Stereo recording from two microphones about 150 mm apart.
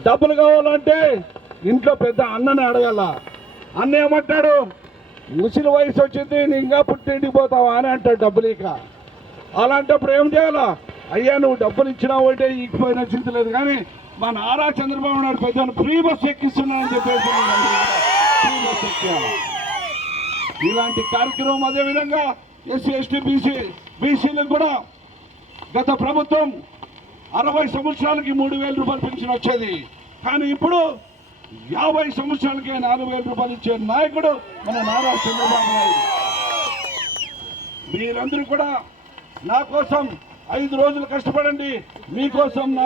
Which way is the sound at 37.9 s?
65° right (ahead or behind).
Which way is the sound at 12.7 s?
15° right (ahead or behind).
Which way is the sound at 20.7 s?
65° right (ahead or behind).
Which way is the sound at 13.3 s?
25° right (ahead or behind).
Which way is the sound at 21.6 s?
55° right (ahead or behind).